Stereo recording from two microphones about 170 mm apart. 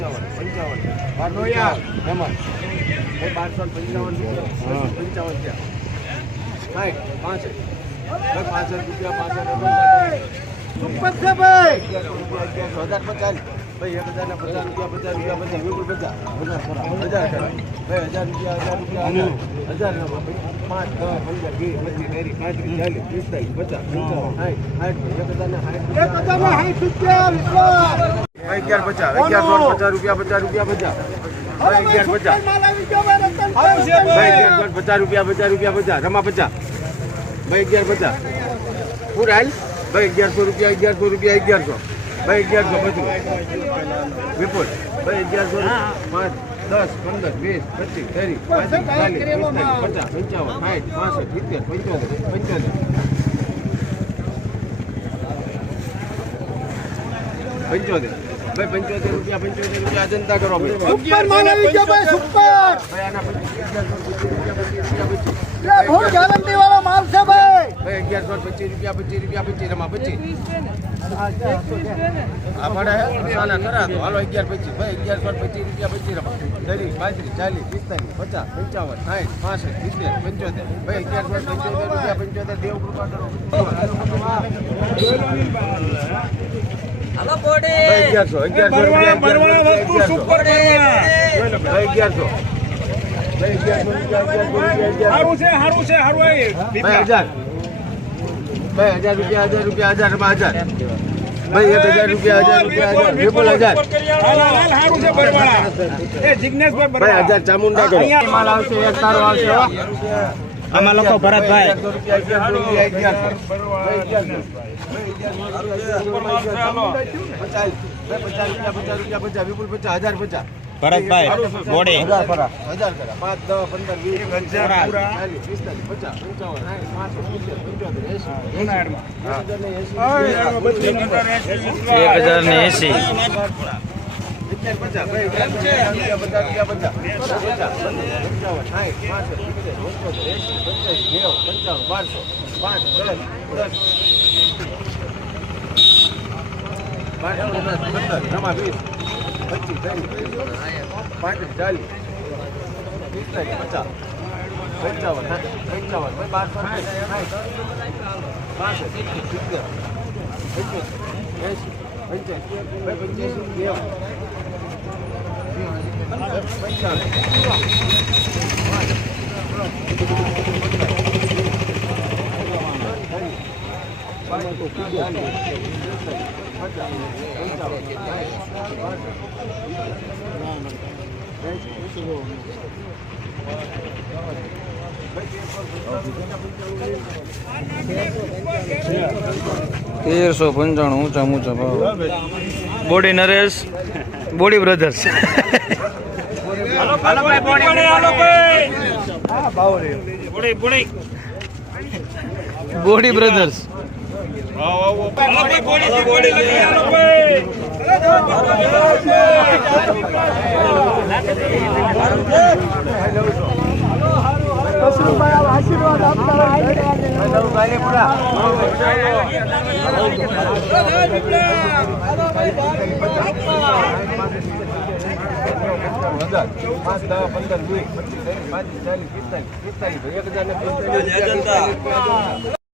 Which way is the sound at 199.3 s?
40° left (ahead or behind).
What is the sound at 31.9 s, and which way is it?
Speech, 45° left (ahead or behind).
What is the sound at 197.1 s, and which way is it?
Speech, centre (ahead or behind).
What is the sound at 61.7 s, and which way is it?
Speech, 30° left (ahead or behind).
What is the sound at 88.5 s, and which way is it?
Speech, 75° right (ahead or behind).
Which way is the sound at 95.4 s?
65° right (ahead or behind).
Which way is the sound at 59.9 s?
40° left (ahead or behind).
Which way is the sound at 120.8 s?
45° left (ahead or behind).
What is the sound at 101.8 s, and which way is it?
Speech, 85° right.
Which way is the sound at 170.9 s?
50° right (ahead or behind).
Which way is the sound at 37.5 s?
40° left (ahead or behind).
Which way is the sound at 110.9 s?
55° left (ahead or behind).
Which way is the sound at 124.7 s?
55° left (ahead or behind).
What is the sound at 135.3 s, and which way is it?
Speech, 65° right (ahead or behind).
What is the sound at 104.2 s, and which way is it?
Speech, 65° right (ahead or behind).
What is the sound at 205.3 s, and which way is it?
Speech, 70° right (ahead or behind).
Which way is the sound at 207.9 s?
65° right (ahead or behind).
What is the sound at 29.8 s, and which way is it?
Speech, 5° left (ahead or behind).